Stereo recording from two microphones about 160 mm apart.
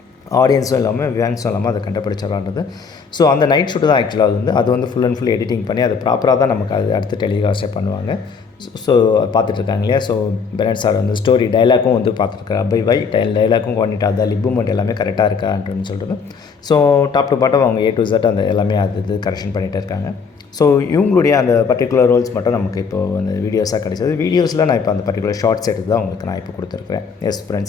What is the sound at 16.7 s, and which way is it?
Speech, 20° left (ahead or behind).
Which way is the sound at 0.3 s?
20° left (ahead or behind).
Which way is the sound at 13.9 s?
25° left (ahead or behind).